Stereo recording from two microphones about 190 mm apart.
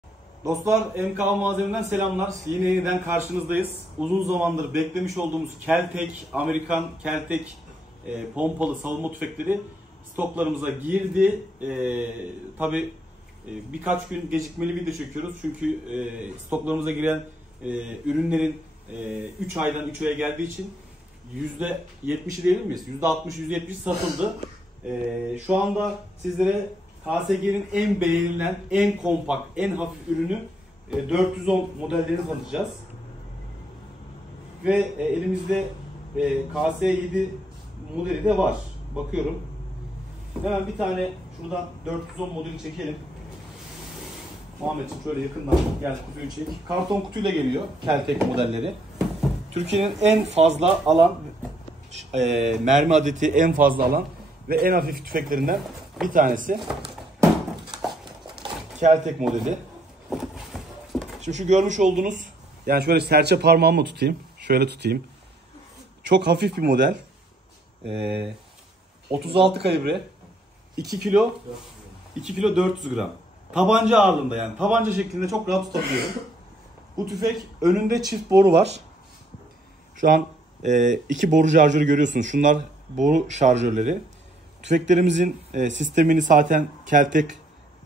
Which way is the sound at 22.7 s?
20° right (ahead or behind).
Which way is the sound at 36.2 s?
5° right (ahead or behind).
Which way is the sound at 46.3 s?
20° right (ahead or behind).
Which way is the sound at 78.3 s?
15° right (ahead or behind).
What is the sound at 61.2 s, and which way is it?
Speech, 40° right (ahead or behind).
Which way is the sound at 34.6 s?
5° right (ahead or behind).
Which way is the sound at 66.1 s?
60° right (ahead or behind).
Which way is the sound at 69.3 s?
30° right (ahead or behind).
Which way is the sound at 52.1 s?
35° right (ahead or behind).